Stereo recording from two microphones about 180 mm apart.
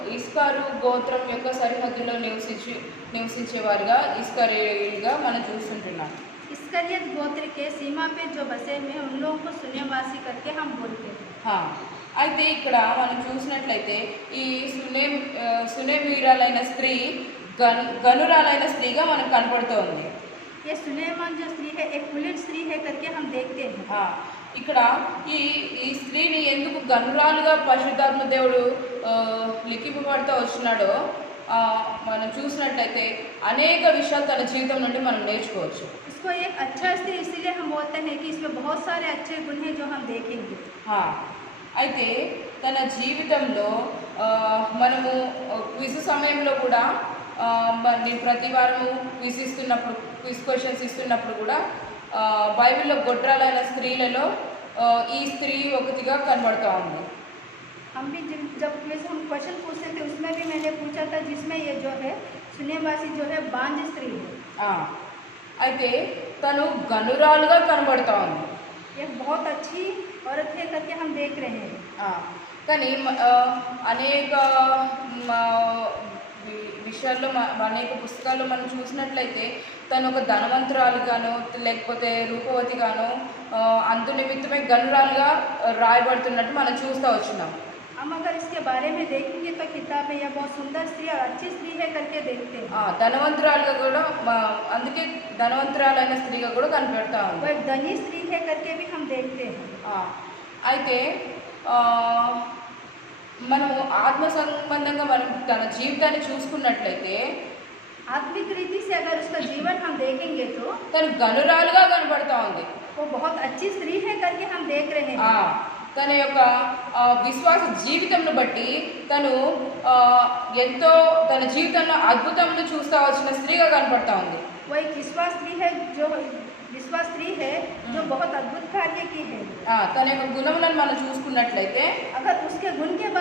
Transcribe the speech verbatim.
ఇస్కారు గోత్రం యొక్క సరిహద్దులో నివసించి నివసించేవారుగా ఇస్కరియులుగా మనం చూస్తుంటున్నాం. इस्करियत गोत्र के सीमा पे जो बसे में उन लोगों को सुनेवासी करके हम बोलते हैं. हाँ అయితే ఇక్కడ మనం చూసినట్లయితే ఈ సునే సునేమీరాలైన స్త్రీ గన్ గనురాలైన స్త్రీగా మనకు కనపడుతోంది. ये सुलेमान जो स्त्री है एक कुलीन स्त्री है करके हम देखते हैं. हाँ ఇక్కడ ఈ ఈ స్త్రీని ఎందుకు గనురాలుగా పరిశుద్ధాత్మ దేవుడు లిఖింపబడుతూ వచ్చినాడో మనం చూసినట్లయితే అనేక విషయాలు తన జీవితం నుండి మనం నేర్చుకోవచ్చు. इसको एक अच्छा स्त्री इसलिए हम बोलते हैं कि इसमें बहुत सारे अच्छे गुण हैं जो हम देखेंगे. हाँ అయితే తన జీవితంలో మనము క్విజ్ సమయంలో కూడా నేను ప్రతి వారము క్విజ్ ఇస్తున్నప్పుడు క్విజ్ క్వశ్చన్స్ ఇస్తున్నప్పుడు కూడా బైబిల్లో గొడ్రాలైన స్త్రీలలో ఈ స్త్రీ ఒకటిగా కనబడుతూ ఉంది. हम भी जब क्विज हम क्वेश्चन पूछते थे उसमें भी मैंने पूछा था जिसमें ये जो है सुनेवासी जो है बांझ स्त्री है. అయితే తను గనురాలుగా కనబడుతూ ఉంది. ये बहुत अच्छी औरत है करके हम देख रहे हैं. కానీ అనేక విషయాల్లో అనేక పుస్తకాల్లో మనం చూసినట్లయితే తను ఒక ధనవంతురాలుగాను లేకపోతే రూపవతిగాను అందు నిమిత్తమే గనురాలుగా రాయబడుతున్నట్టు మనం చూస్తూ వచ్చినాం. हम अगर इसके बारे में देखेंगे तो किताब में यह बहुत सुंदर स्त्री और अच्छी स्त्री है करके देखते हैं. ధనవంతురాలుగా కూడా అందుకే ధనవంతురాలైన స్త్రీగా కూడా కనబడతా ఉంది. वो धनी स्त्री है करके भी हम देखते हैं. అయితే మనము ఆత్మ సంబంధంగా మనం తన జీవితాన్ని చూసుకున్నట్లయితే आत्मिक रीति से अगर उसका जीवन हम देखेंगे तो तनु गनुरालुगा कनबडता उंदी. वो बहुत अच्छी स्त्री है करके हम देख रहे हैं. తన యొక్క విశ్వాస జీవితంను బట్టి తను ఎంతో తన జీవితంలో అద్భుతంను చూస్తా వచ్చిన స్త్రీగా కనబడతా ఉంది. वो एक विश्वास स्त्री है जो विश्वास स्त्री है जो बहुत अद्भुत कार्य की है. తన యొక్క గుణములను మనం చూసుకున్నట్లయితే अगर उसके गुण के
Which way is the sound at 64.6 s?
25° left (ahead or behind).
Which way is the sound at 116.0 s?
25° left (ahead or behind).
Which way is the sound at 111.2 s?
25° left (ahead or behind).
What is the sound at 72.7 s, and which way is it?
A man's voice, 20° left (ahead or behind).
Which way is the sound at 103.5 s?
25° left (ahead or behind).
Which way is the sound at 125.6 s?
10° right (ahead or behind).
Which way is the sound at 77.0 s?
25° left (ahead or behind).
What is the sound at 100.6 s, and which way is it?
A woman's voice, 25° left (ahead or behind).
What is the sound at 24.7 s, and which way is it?
A woman's voice, 25° left (ahead or behind).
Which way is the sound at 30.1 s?
25° left (ahead or behind).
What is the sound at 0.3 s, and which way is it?
A woman's voice, 25° left (ahead or behind).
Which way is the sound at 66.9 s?
20° left (ahead or behind).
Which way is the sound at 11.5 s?
25° left (ahead or behind).